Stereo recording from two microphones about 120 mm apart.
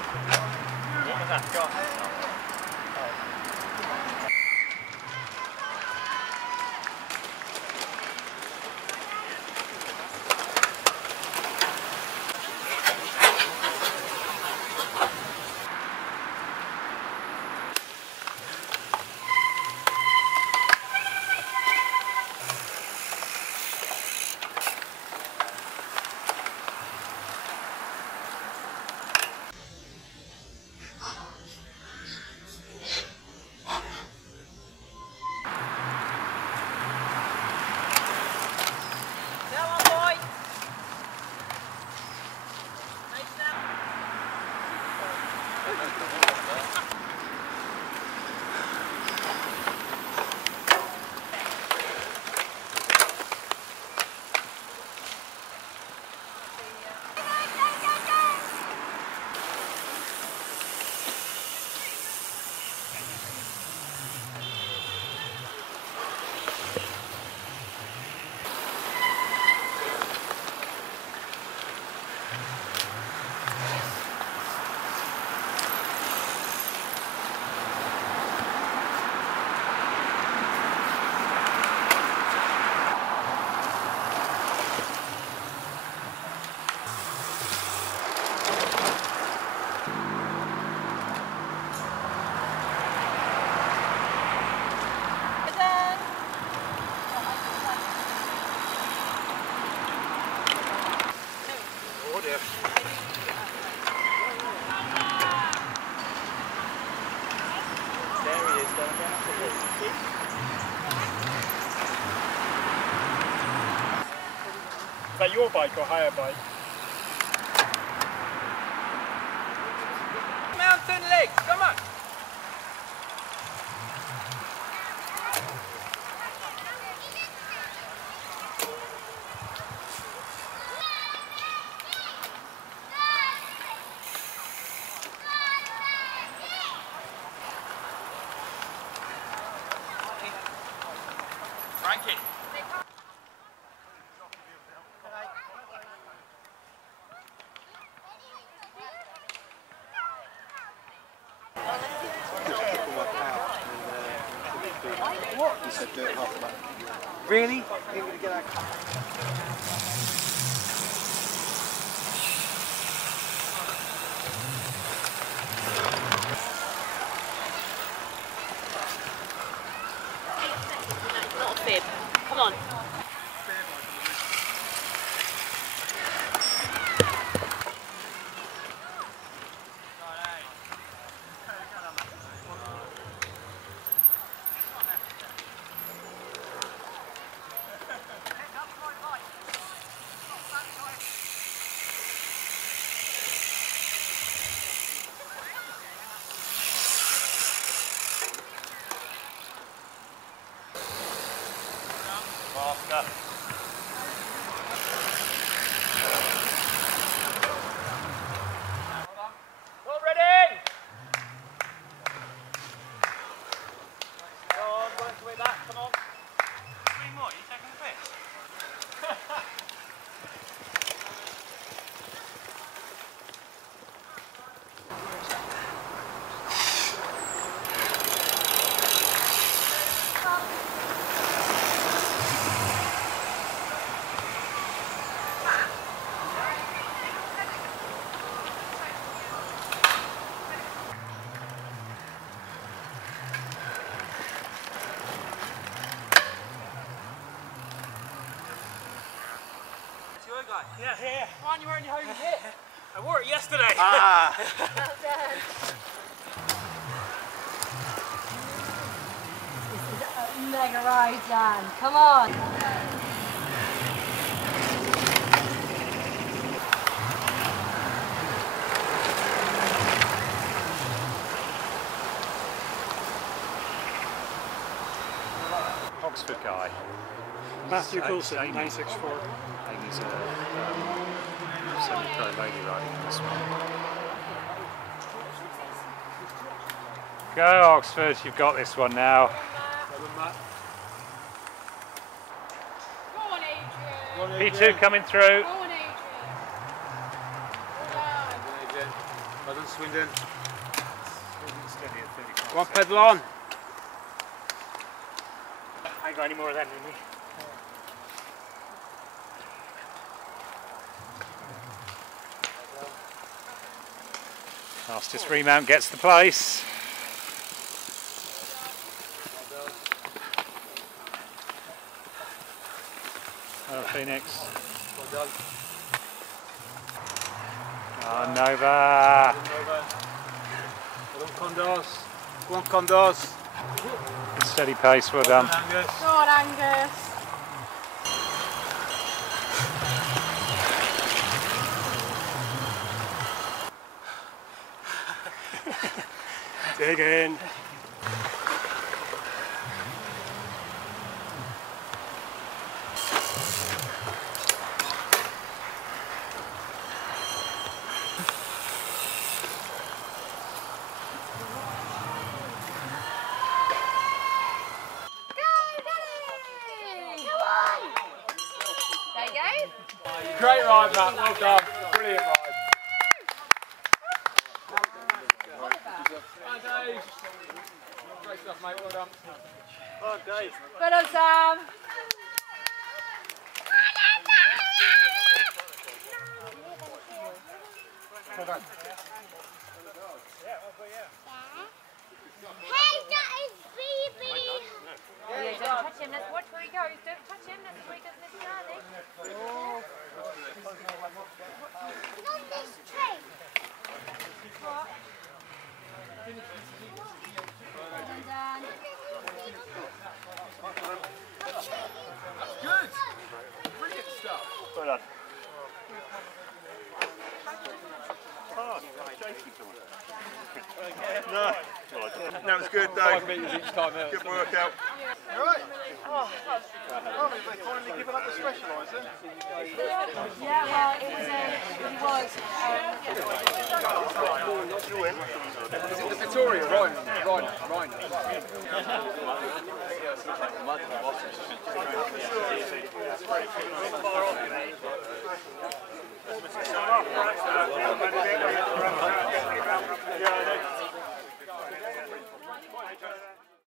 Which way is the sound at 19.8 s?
45° left (ahead or behind).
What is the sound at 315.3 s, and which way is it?
Speech, 45° left (ahead or behind).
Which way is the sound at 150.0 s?
35° left (ahead or behind).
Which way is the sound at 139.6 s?
35° left (ahead or behind).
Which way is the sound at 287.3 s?
40° left (ahead or behind).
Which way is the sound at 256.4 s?
30° left (ahead or behind).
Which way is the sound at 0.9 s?
35° left (ahead or behind).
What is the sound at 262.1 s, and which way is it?
Speech, 30° left (ahead or behind).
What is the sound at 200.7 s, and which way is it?
Vehicle, 30° left (ahead or behind).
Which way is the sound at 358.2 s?
30° left (ahead or behind).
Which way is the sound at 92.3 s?
30° left (ahead or behind).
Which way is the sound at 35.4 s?
35° left (ahead or behind).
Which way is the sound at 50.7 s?
35° left (ahead or behind).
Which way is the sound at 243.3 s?
35° left (ahead or behind).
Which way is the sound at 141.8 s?
40° left (ahead or behind).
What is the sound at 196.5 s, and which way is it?
Rub, 50° left (ahead or behind).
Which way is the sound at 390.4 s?
40° left (ahead or behind).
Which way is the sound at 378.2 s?
40° left (ahead or behind).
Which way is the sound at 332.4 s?
30° left (ahead or behind).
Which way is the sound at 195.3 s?
40° left (ahead or behind).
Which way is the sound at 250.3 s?
40° left (ahead or behind).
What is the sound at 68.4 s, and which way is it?
Train, 35° left (ahead or behind).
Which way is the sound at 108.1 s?
35° left (ahead or behind).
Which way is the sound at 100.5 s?
35° left (ahead or behind).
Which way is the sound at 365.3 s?
55° left (ahead or behind).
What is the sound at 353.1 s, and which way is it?
Vehicle, 40° left (ahead or behind).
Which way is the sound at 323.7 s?
40° left (ahead or behind).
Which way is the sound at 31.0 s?
Centre (ahead or behind).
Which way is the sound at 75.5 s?
40° left (ahead or behind).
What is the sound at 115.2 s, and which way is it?
Speech, 45° left (ahead or behind).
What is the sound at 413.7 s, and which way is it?
Chop, 45° left (ahead or behind).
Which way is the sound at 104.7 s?
45° left (ahead or behind).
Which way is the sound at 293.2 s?
45° left (ahead or behind).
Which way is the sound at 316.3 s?
65° left (ahead or behind).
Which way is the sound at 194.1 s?
40° left (ahead or behind).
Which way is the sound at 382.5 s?
40° left (ahead or behind).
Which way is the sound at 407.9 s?
35° left (ahead or behind).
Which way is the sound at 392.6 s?
50° left (ahead or behind).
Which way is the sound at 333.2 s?
35° left (ahead or behind).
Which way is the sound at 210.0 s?
45° left (ahead or behind).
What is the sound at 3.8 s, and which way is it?
Vehicle, 35° left (ahead or behind).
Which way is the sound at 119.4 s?
35° left (ahead or behind).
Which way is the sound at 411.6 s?
45° left (ahead or behind).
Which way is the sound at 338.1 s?
30° left (ahead or behind).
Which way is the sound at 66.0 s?
35° left (ahead or behind).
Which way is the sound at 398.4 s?
40° left (ahead or behind).